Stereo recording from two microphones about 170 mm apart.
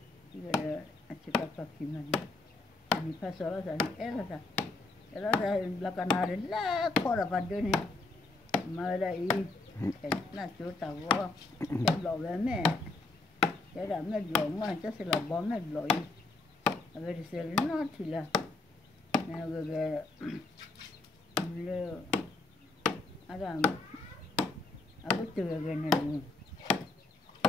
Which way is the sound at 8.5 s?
5° left (ahead or behind).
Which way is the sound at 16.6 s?
Centre (ahead or behind).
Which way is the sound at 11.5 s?
15° left (ahead or behind).